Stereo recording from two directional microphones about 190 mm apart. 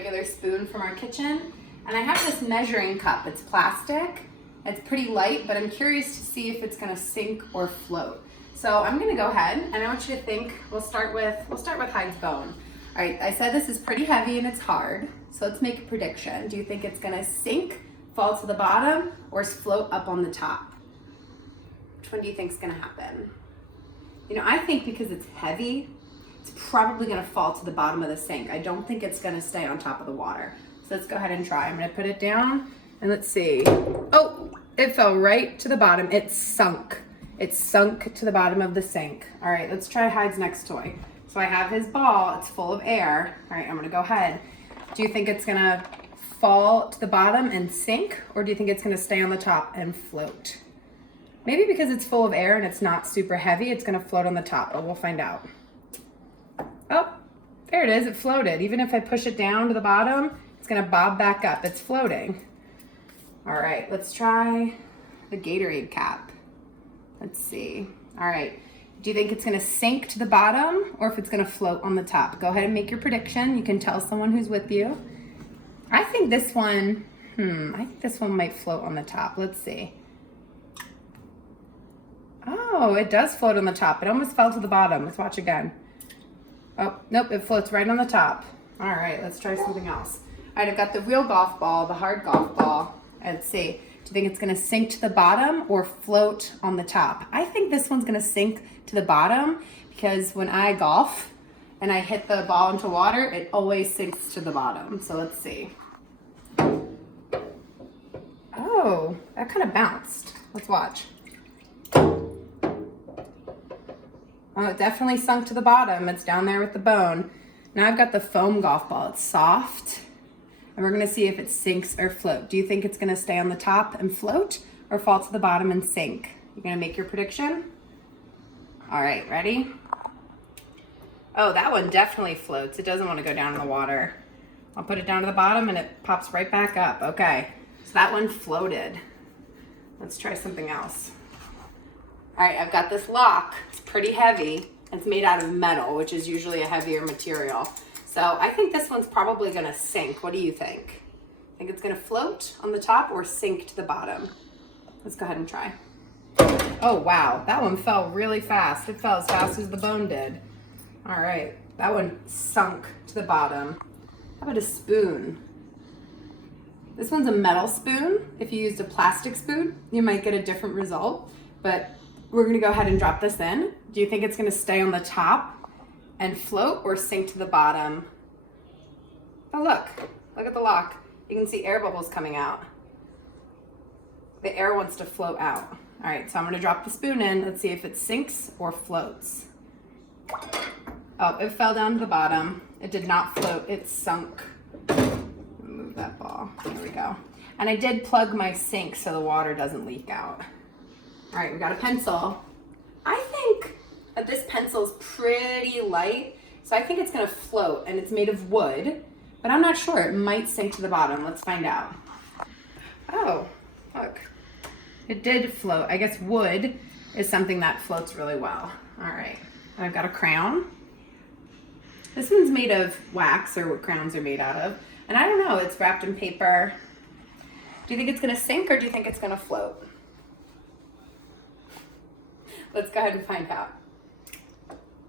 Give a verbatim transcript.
regular spoon from our kitchen. And I have this measuring cup. It's plastic. It's pretty light, but I'm curious to see if it's gonna sink or float. So I'm gonna go ahead and I want you to think, we'll start with, we'll start with Heinz bone. All right, I said this is pretty heavy and it's hard. So let's make a prediction. Do you think it's gonna sink, fall to the bottom, or float up on the top? Which one do you think is gonna happen? You know, I think because it's heavy, it's probably gonna fall to the bottom of the sink. I don't think it's gonna stay on top of the water. So let's go ahead and try. I'm gonna put it down and let's see. Oh, it fell right to the bottom. It sunk. It sunk to the bottom of the sink. All right, let's try Hyde's next toy. So I have his ball, it's full of air. All right, I'm gonna go ahead. Do you think it's gonna fall to the bottom and sink, or do you think it's gonna stay on the top and float? Maybe because it's full of air and it's not super heavy, it's gonna float on the top, but we'll find out. Oh, there it is, it floated. Even if I push it down to the bottom, it's gonna bob back up, it's floating. All right, let's try the Gatorade cap. Let's see. All right, do you think it's gonna sink to the bottom or if it's gonna float on the top? Go ahead and make your prediction. You can tell someone who's with you. I think this one, hmm, I think this one might float on the top. Let's see. Oh, it does float on the top. It almost fell to the bottom. Let's watch again. Oh, nope, it floats right on the top. All right, let's try something else. All right, I've got the real golf ball, the hard golf ball. Let's see. Do you think it's gonna sink to the bottom or float on the top? I think this one's gonna sink to the bottom because when I golf and I hit the ball into water, it always sinks to the bottom. So let's see. Oh, that kind of bounced. Let's watch. Oh, it definitely sunk to the bottom. It's down there with the bone. Now I've got the foam golf ball. It's soft. And we're gonna see if it sinks or float. Do you think it's gonna stay on the top and float or fall to the bottom and sink? You're gonna make your prediction? All right, ready? Oh, that one definitely floats. It doesn't wanna go down in the water. I'll put it down to the bottom and it pops right back up. Okay, so that one floated. Let's try something else. All right, I've got this lock. It's pretty heavy. It's made out of metal, which is usually a heavier material. So I think this one's probably gonna sink. What do you think? Think it's gonna float on the top or sink to the bottom? Let's go ahead and try. Oh, wow, that one fell really fast. It fell as fast as the bone did. All right, that one sunk to the bottom. How about a spoon? This one's a metal spoon. If you used a plastic spoon, you might get a different result, but we're gonna go ahead and drop this in. Do you think it's gonna stay on the top and float or sink to the bottom? Oh, look, look at the lock. You can see air bubbles coming out. The air wants to float out. All right, so I'm gonna drop the spoon in. Let's see if it sinks or floats. Oh, it fell down to the bottom. It did not float, it sunk. Move that ball, there we go. And I did plug my sink so the water doesn't leak out. All right, we got a pencil. I think that this pencil is pretty light, so I think it's gonna float, and it's made of wood, but I'm not sure. It might sink to the bottom. Let's find out. Oh, look. It did float. I guess wood is something that floats really well. All right, I've got a crayon. This one's made of wax, or what crayons are made out of, and I don't know, it's wrapped in paper. Do you think it's gonna sink, or do you think it's gonna float? Let's go ahead and find out.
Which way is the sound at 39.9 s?
25° left (ahead or behind).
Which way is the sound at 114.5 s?
55° left (ahead or behind).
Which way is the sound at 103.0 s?
25° left (ahead or behind).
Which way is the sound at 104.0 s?
10° left (ahead or behind).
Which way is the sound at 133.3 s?
45° left (ahead or behind).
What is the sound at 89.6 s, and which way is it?
A woman's voice, 20° left (ahead or behind).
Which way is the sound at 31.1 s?
45° left (ahead or behind).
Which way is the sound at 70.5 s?
50° left (ahead or behind).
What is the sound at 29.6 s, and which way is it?
Speech, 40° left (ahead or behind).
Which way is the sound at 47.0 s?
55° left (ahead or behind).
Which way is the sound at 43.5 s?
40° left (ahead or behind).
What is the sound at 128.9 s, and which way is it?
A woman's voice, 30° left (ahead or behind).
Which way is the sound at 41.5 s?
35° left (ahead or behind).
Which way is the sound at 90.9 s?
35° left (ahead or behind).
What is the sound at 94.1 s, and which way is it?
A woman's voice, 50° left (ahead or behind).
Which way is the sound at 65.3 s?
35° left (ahead or behind).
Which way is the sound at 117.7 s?
55° left (ahead or behind).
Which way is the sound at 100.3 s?
30° left (ahead or behind).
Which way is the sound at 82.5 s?
50° left (ahead or behind).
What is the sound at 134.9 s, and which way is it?
A woman's voice, 45° left (ahead or behind).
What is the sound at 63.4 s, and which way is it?
Speech, 45° left (ahead or behind).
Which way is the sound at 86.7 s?
50° left (ahead or behind).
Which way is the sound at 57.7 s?
50° left (ahead or behind).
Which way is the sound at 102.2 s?
20° left (ahead or behind).